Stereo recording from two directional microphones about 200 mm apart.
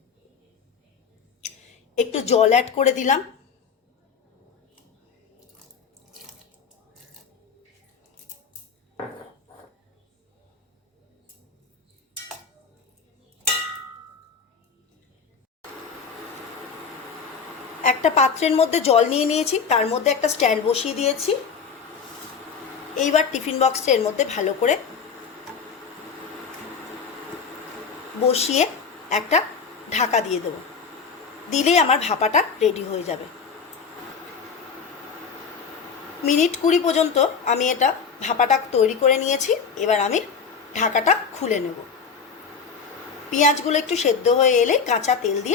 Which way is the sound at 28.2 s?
30° left (ahead or behind).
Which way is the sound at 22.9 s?
35° left (ahead or behind).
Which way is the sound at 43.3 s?
40° left (ahead or behind).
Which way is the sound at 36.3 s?
40° left (ahead or behind).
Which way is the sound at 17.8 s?
35° left (ahead or behind).